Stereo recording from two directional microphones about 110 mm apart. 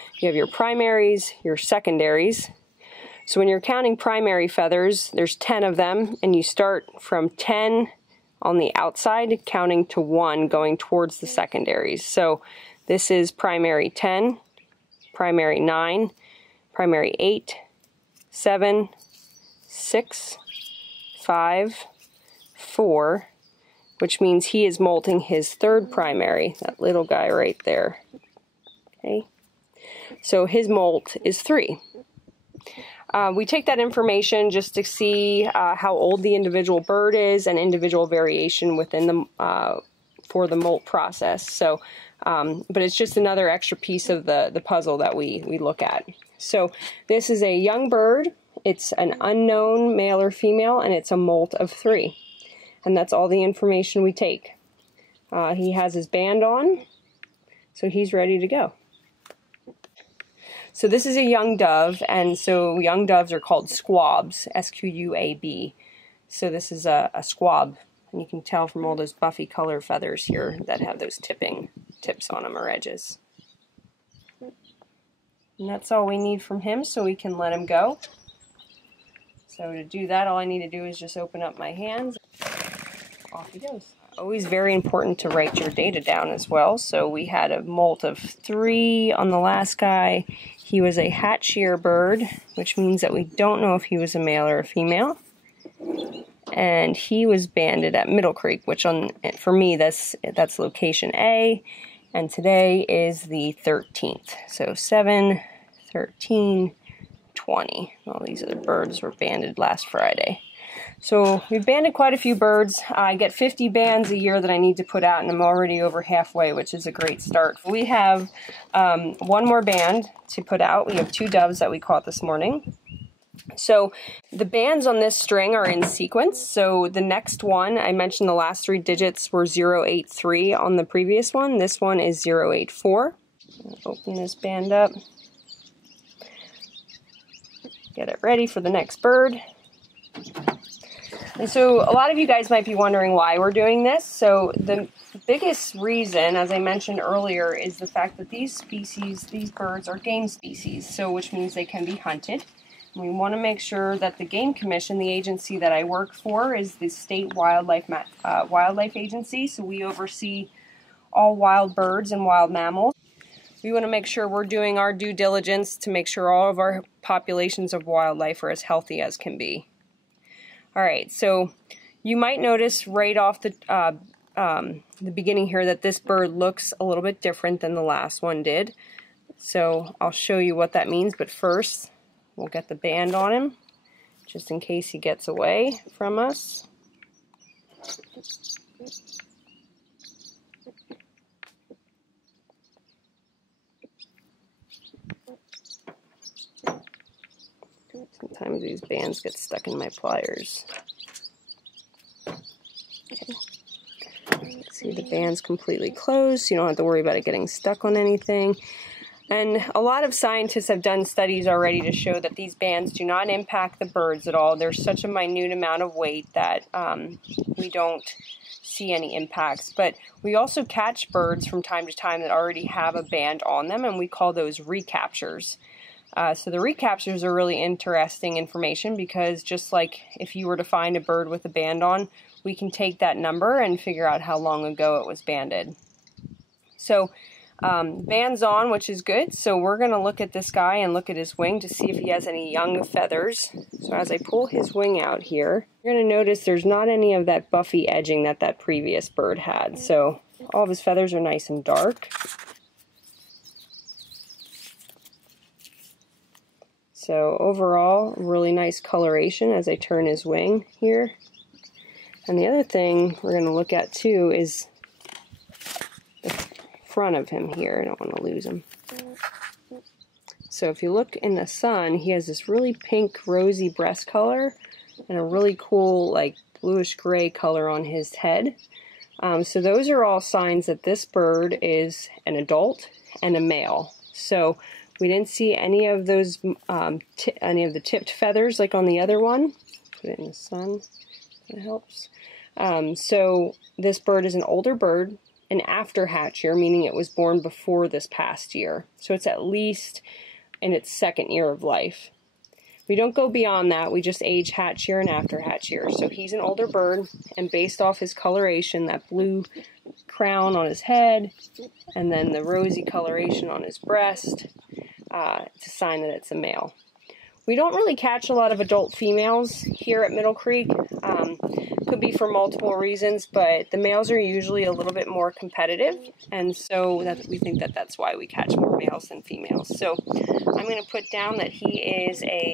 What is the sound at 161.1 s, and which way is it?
Speech, 10° left (ahead or behind).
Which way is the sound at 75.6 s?
20° left (ahead or behind).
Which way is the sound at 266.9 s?
45° left (ahead or behind).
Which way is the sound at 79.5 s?
10° left (ahead or behind).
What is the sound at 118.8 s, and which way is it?
Speech, 15° left (ahead or behind).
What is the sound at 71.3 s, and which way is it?
Speech, 25° left (ahead or behind).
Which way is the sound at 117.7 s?
5° left (ahead or behind).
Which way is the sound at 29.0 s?
20° left (ahead or behind).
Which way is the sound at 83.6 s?
10° left (ahead or behind).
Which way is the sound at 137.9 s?
10° left (ahead or behind).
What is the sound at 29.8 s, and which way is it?
A woman's voice, 20° left (ahead or behind).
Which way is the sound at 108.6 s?
30° left (ahead or behind).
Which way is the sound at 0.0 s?
20° left (ahead or behind).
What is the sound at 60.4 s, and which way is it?
A woman's voice, 25° left (ahead or behind).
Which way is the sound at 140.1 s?
20° right (ahead or behind).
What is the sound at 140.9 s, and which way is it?
Speech, 5° left (ahead or behind).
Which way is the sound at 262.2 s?
40° left (ahead or behind).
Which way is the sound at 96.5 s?
15° left (ahead or behind).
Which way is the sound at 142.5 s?
10° left (ahead or behind).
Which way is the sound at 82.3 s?
10° right (ahead or behind).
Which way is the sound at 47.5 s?
40° left (ahead or behind).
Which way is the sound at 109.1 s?
10° left (ahead or behind).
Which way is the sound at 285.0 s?
45° left (ahead or behind).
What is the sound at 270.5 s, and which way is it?
Speech, 35° left (ahead or behind).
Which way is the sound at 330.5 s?
Centre (ahead or behind).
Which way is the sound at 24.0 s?
5° left (ahead or behind).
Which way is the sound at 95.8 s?
5° left (ahead or behind).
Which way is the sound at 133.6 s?
10° left (ahead or behind).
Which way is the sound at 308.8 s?
45° left (ahead or behind).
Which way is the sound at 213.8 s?
15° left (ahead or behind).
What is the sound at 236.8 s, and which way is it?
Speech, 15° left (ahead or behind).